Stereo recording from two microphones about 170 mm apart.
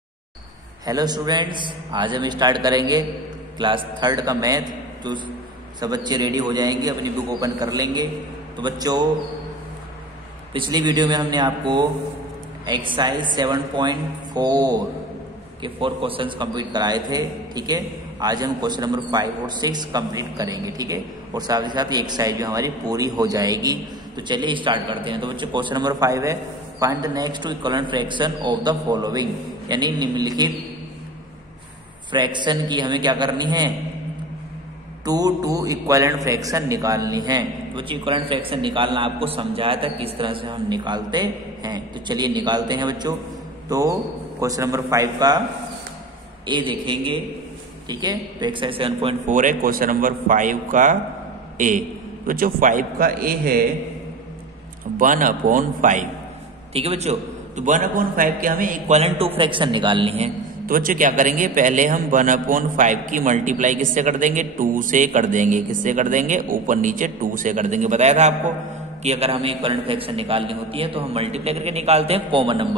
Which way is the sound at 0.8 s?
25° right (ahead or behind).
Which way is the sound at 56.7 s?
35° right (ahead or behind).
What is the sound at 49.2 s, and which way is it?
A man's voice, 50° right (ahead or behind).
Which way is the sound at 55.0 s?
50° right (ahead or behind).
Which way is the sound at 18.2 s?
25° right (ahead or behind).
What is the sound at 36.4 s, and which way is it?
A man's voice, 20° right (ahead or behind).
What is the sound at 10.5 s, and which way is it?
A man's voice, 25° right (ahead or behind).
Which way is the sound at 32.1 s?
25° right (ahead or behind).